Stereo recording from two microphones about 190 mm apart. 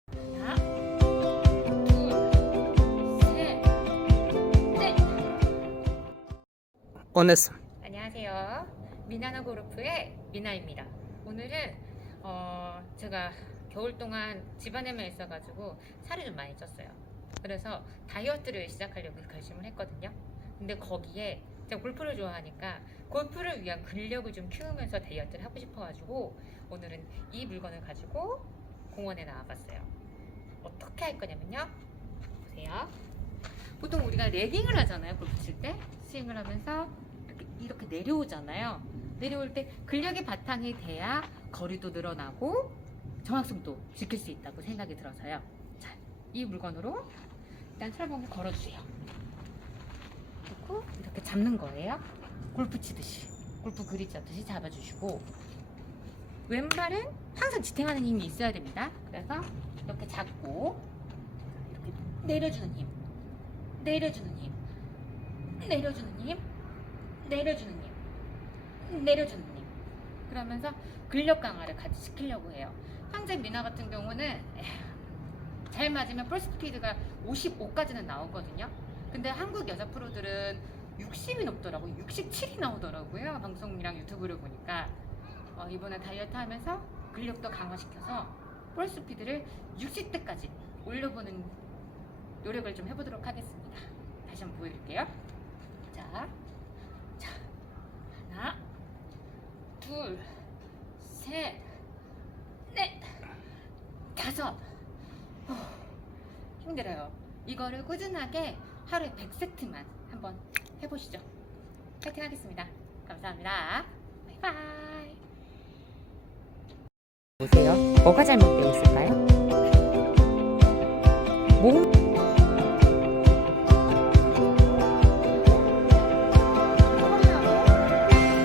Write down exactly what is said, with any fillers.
오네스. 안녕하세요. 미나노 고르프의 미나입니다. 오늘은 어, 제가 겨울 동안 집안에만 있어가지고 살이 좀 많이 쪘어요. 그래서 다이어트를 시작하려고 결심을 했거든요. 근데 거기에 제가 골프를 좋아하니까 골프를 위한 근력을 좀 키우면서 다이어트를 하고 싶어가지고 오늘은 이 물건을 가지고 공원에 나와봤어요. 어떻게 할 거냐면요. 보세요. 보통 우리가 레깅을 하잖아요. 골프 칠 때 스윙을 하면서 이렇게, 이렇게 내려오잖아요. 내려올 때 근력의 바탕이 돼야 거리도 늘어나고 정확성도 지킬 수 있다고 생각이 들어서요. 자, 이 물건으로 일단 트러블을 걸어주세요. 그리고 이렇게 잡는 거예요. 골프 치듯이, 골프 그립 잡듯이 잡아주시고, 왼발은 항상 지탱하는 힘이 있어야 됩니다. 그래서 이렇게 잡고 이렇게 내려주는 힘, 내려주는 힘, 내려주는 힘, 내려주는 힘, 내려주는 힘. 그러면서 근력 강화를 같이 시키려고 해요. 현재 미나 같은 경우는 잘 맞으면 볼 스피드가 오십오까지는 나오거든요. 근데 한국 여자 프로들은 육십이 넘더라고요. 육십칠이 나오더라고요. 방송이랑 유튜브를 보니까. 어, 이번에 다이어트 하면서 근력도 강화시켜서 볼 스피드를 육십 대까지 올려보는 노력을 좀 해보도록 하겠습니다. 다시 한번 보여드릴게요. 자, 자, 하나, 둘, 셋, 넷, 다섯. 후, 힘들어요. 이거를 꾸준하게 하루에 백 세트만 한번 해보시죠. 파이팅 하겠습니다. 감사합니다. 바이바이. 보세요. 뭐가 잘못되어 있을까요? 몸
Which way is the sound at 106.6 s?
5° left (ahead or behind).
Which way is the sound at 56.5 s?
5° left (ahead or behind).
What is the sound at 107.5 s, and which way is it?
A woman's voice, 5° left (ahead or behind).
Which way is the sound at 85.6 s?
5° left (ahead or behind).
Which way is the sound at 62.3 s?
Centre (ahead or behind).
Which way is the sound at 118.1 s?
15° right (ahead or behind).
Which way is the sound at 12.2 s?
5° left (ahead or behind).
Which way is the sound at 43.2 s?
5° left (ahead or behind).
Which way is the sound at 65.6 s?
Centre (ahead or behind).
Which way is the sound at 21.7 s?
5° left (ahead or behind).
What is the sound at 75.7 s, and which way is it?
A woman's voice, 5° left (ahead or behind).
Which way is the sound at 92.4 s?
5° left (ahead or behind).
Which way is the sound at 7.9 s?
5° left (ahead or behind).